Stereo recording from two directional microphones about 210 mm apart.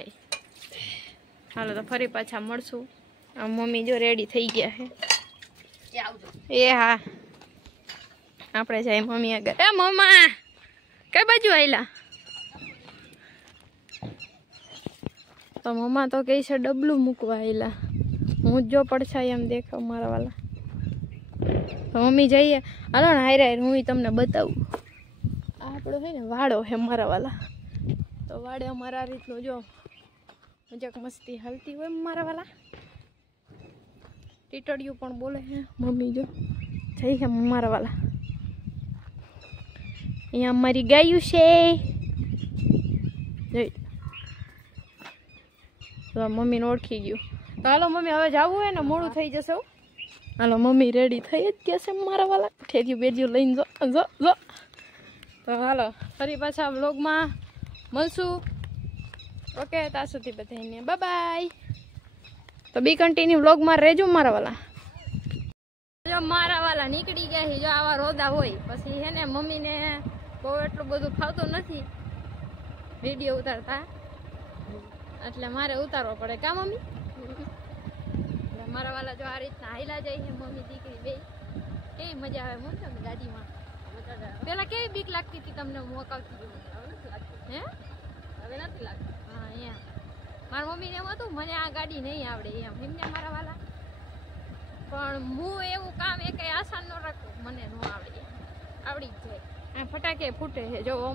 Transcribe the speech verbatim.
હાલો તો ફરી પાછા મળશું. મમ્મી જો રેડી થઈ ગયા છે. એ હા આપણે જાય મમ્મી આગળ. એ મમ્મા કઈ બાજુ આયલા? તો મમ્મા તો કહે છે ડબલું મૂકવા આયલા. હું જ જો પડછાય એમ દેખાવ મારા વાલા. તો મમ્મી જઈએ હાલો ને હારે હારે હું તમને બતાવું. આપણો છે ને વાડો હે મારા વાલા. તો વાડે અમારા રીતનું જો મજાક મસ્તી હાલતી હોય મારા વાલા. ટીટડિયું પણ બોલે હે મમ્મી જો જઈ હે મારા વાલા. અહીંયા અમારી ગાયું છે જોઈ. તો મમ્મીને ઓળખી ગયું. તો હાલો મમ્મી હવે જવું હોય ને મોડું થઈ જશે. હાલો મમ્મી રેડી થઈ જ ગયા છે મારા વાલા. ઠેરિયું બેરિયું લઈને જો જો જો. તો હાલો ફરી પાછા વ્લોગમાં મળશું. ઓકે ત્યાં સુધી બધાને બાય બાય. તો બી કન્ટિન્યુ વ્લોગમાં રહેજો મારા વાલા. જો મારા વાલા નીકળી ગયા છે. જો આવા રોદા હોય પછી હે ને મમ્મીને બહુ એટલું બધું ફાવતું નથી વિડીયો ઉતારતા, એટલે મારે ઉતારવો પડે કા મમ્મી. એટલે મારા વાલા જો આ રીતના હાઈલા જાય છે મમ્મી દીકરી બે. કેવી મજા આવે મમ્મી ગાડીમાં. પેલા કેવી બીક લાગતી હતી તમને મોકાવતી હે? હવે નથી લાગતી. હા એમ મારા મમ્મીને એમ હતું મને આ ગાડી નહીં આવડે એમ એમને મારા વાલા. પણ હું એવું કામ એ કઈ આસાન ન રાખું, મને ન આવડે આવડી જ જાય. આ ફટાકે ફૂટે છે જો.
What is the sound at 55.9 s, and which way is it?
Speech, 5° left (ahead or behind).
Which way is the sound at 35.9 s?
20° left (ahead or behind).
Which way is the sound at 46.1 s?
5° left (ahead or behind).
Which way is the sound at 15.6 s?
Centre (ahead or behind).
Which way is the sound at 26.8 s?
15° right (ahead or behind).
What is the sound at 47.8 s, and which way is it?
A woman's voice, 10° right (ahead or behind).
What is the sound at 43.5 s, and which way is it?
Speech, centre (ahead or behind).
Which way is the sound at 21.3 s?
40° left (ahead or behind).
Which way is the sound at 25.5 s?
30° left (ahead or behind).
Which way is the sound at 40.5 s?
5° left (ahead or behind).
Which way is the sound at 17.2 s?
25° left (ahead or behind).